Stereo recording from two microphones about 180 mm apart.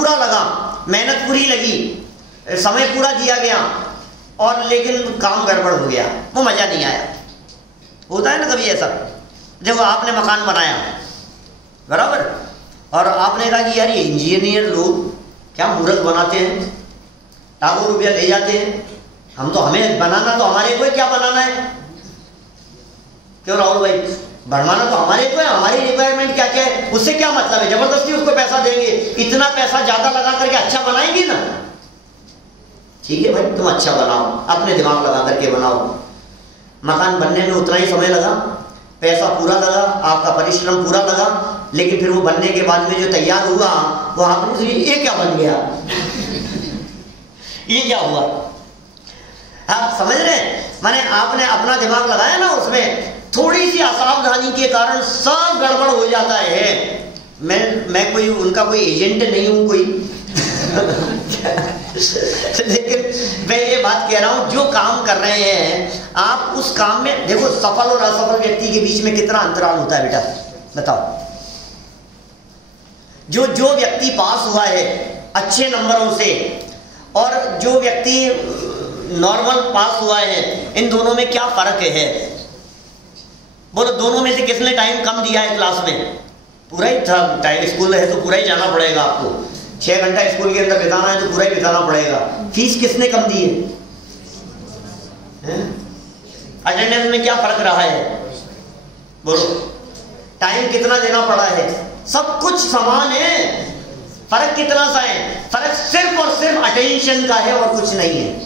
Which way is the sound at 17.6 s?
10° left (ahead or behind).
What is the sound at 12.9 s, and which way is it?
A man's voice, centre (ahead or behind).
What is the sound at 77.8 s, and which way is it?
A man's voice, 15° left (ahead or behind).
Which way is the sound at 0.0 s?
15° left (ahead or behind).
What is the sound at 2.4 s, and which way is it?
A man's voice, 15° left (ahead or behind).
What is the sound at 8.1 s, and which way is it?
A man's voice, centre (ahead or behind).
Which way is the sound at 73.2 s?
15° left (ahead or behind).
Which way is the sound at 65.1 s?
5° left (ahead or behind).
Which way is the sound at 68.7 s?
15° left (ahead or behind).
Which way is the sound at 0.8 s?
15° left (ahead or behind).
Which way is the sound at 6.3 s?
5° left (ahead or behind).